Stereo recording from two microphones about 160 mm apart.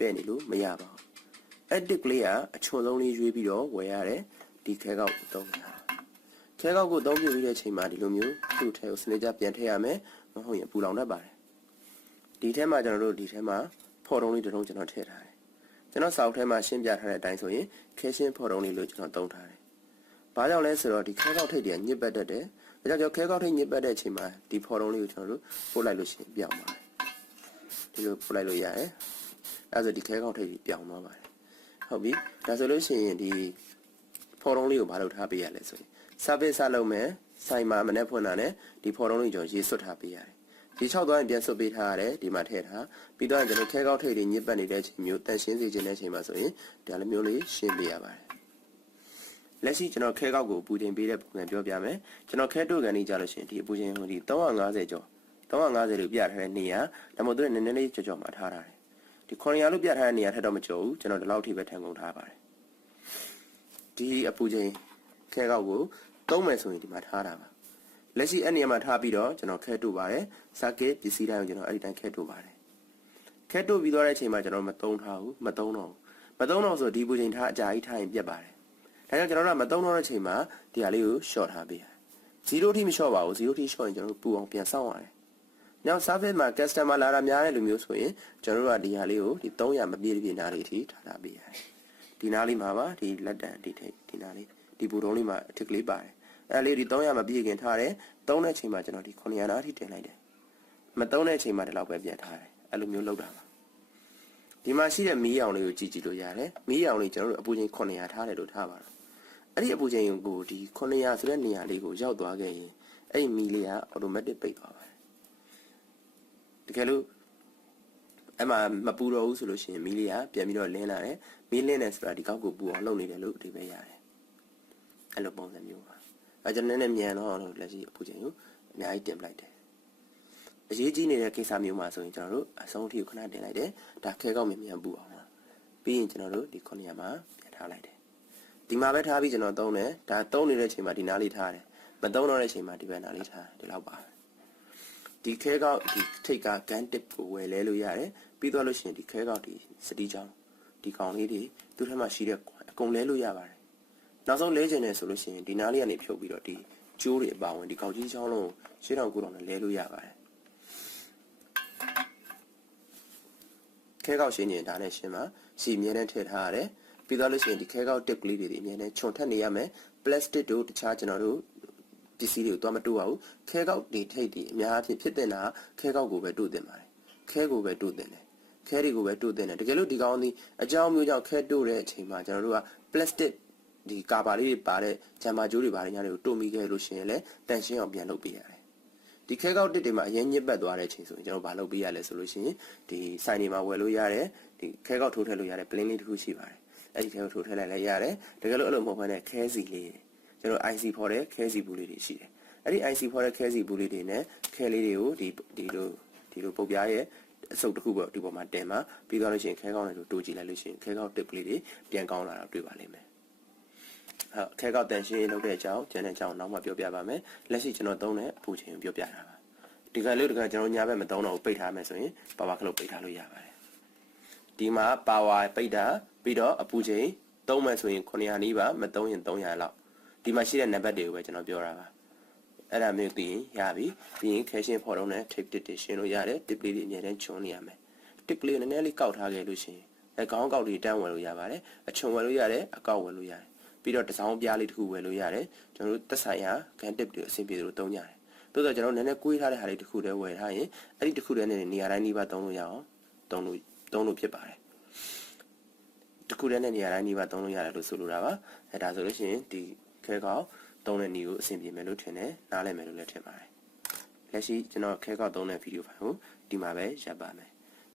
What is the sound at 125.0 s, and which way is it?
Speech, 15° left (ahead or behind).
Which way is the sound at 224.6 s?
5° left (ahead or behind).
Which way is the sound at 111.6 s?
25° left (ahead or behind).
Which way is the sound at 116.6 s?
15° left (ahead or behind).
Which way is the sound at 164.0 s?
20° left (ahead or behind).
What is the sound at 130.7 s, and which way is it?
Speech, 20° left (ahead or behind).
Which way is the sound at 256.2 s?
5° left (ahead or behind).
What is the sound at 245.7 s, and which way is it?
Speech, 5° left (ahead or behind).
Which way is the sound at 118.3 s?
20° left (ahead or behind).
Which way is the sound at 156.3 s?
15° left (ahead or behind).